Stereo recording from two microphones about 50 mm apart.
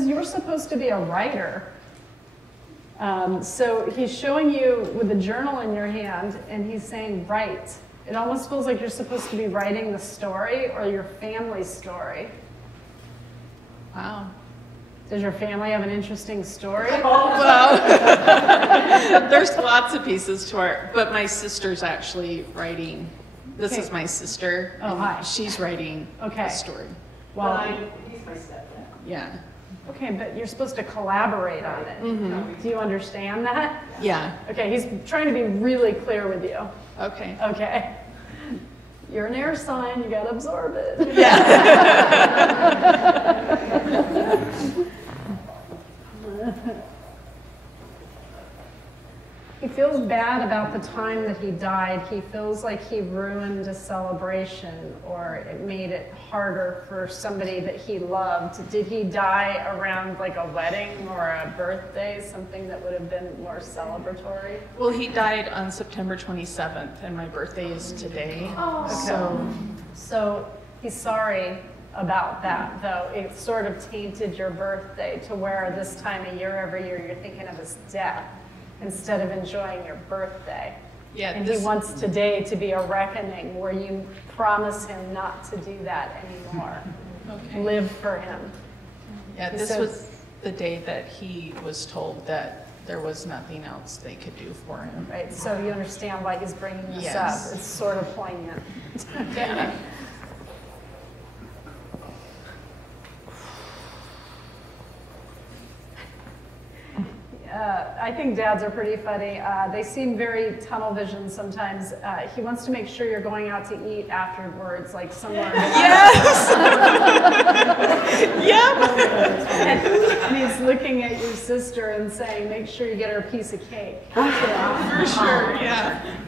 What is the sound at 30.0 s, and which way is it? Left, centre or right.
A woman's voice, centre.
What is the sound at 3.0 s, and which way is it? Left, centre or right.
A woman's voice, centre.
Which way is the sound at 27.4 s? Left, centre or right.
Right.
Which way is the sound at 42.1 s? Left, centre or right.
Centre.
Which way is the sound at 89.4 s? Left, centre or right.
Centre.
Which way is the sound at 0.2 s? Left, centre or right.
Centre.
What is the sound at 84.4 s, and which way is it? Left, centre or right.
A woman's voice, centre.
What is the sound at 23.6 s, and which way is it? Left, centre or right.
A woman's voice, centre.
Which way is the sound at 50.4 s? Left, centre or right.
Centre.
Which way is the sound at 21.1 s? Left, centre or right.
Centre.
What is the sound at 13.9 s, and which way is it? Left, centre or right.
A woman's voice, centre.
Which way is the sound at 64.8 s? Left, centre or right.
Centre.